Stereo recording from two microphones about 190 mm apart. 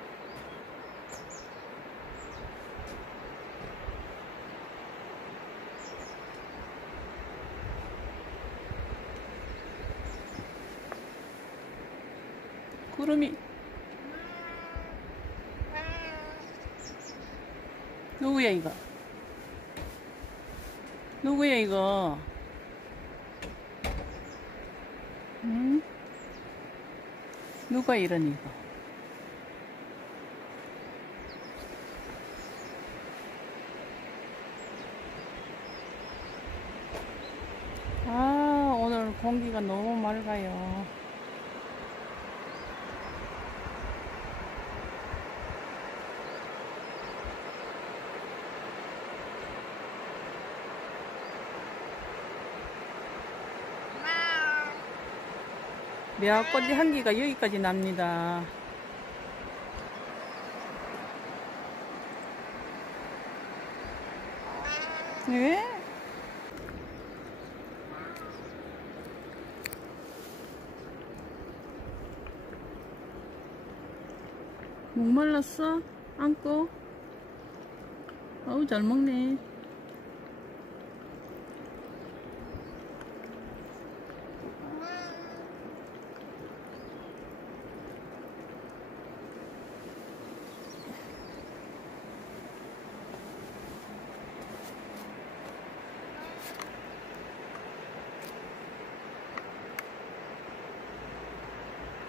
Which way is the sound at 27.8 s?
5° left (ahead or behind).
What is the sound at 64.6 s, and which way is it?
Cat, 20° right (ahead or behind).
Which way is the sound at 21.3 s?
Centre (ahead or behind).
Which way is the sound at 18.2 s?
Centre (ahead or behind).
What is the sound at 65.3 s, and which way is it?
Speech, centre (ahead or behind).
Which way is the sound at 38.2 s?
5° left (ahead or behind).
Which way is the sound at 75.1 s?
Centre (ahead or behind).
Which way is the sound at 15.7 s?
10° right (ahead or behind).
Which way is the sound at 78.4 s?
Centre (ahead or behind).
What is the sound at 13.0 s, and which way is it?
Speech, centre (ahead or behind).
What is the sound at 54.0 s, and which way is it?
Cat, 5° left (ahead or behind).